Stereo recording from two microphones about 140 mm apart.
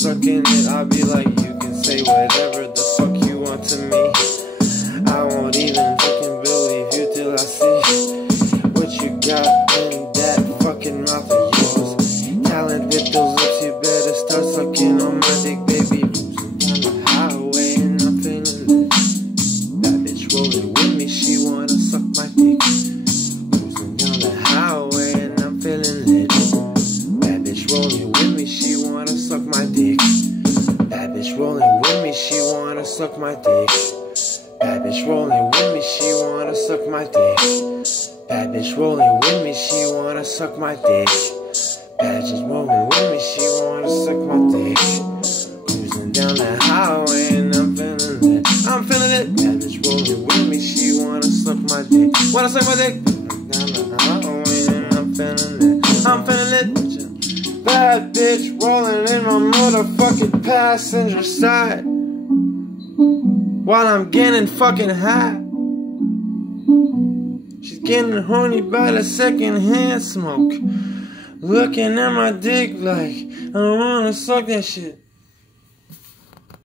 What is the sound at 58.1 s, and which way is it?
Music, 25° right (ahead or behind).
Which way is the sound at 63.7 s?
30° right (ahead or behind).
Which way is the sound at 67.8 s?
30° right (ahead or behind).